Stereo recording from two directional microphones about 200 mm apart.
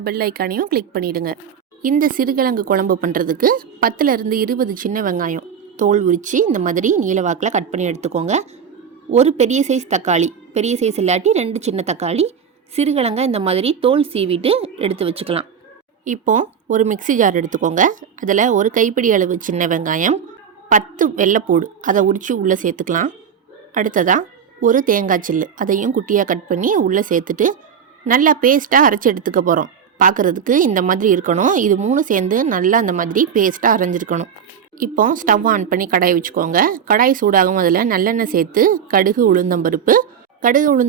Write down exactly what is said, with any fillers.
Bell ஐக்கானையும் click பண்ணிவிடுங்க. இந்த சிறுகிழங்கு குழம்பு பண்ணுறதுக்கு பத்துலேருந்து இருபது சின்ன வெங்காயம் தோல் உரித்து இந்த மாதிரி நீளவாக்கில் கட் பண்ணி எடுத்துக்கோங்க. ஒரு பெரிய சைஸ் தக்காளி, பெரிய சைஸ் இல்லாட்டி ரெண்டு சின்ன தக்காளி, சிறுகிழங்கை இந்த மாதிரி தோல் சீவிட்டு எடுத்து வச்சுக்கலாம். இப்போது ஒரு மிக்சி ஜார் எடுத்துக்கோங்க. அதில் ஒரு கைப்பிடி அளவு சின்ன வெங்காயம், பத்து வெள்ளைப்பூடு அதை உரித்து உள்ளே சேர்த்துக்கலாம். அடுத்ததாக ஒரு தேங்காய் சில்லு அதையும் குட்டியாக கட் பண்ணி உள்ளே சேர்த்துட்டு நல்லா பேஸ்ட்டாக அரைச்சி எடுத்துக்க போகிறோம். பார்க்குறதுக்கு இந்த மாதிரி இருக்கணும். இது மூணு சேர்ந்து நல்லா அந்த மாதிரி பேஸ்ட்டாக அரைஞ்சிருக்கணும். இப்போ ஸ்டவ் ஆன் பண்ணி கடாய் வச்சுக்கோங்க. கடாய் சூடாகும் அதில் நல்லெண்ணெய் சேர்த்து கடுகு உளுந்தம்பருப்பு, கடுகு உளுந்த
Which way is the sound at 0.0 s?
50° right (ahead or behind).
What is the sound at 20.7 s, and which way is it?
Speech, 40° right (ahead or behind).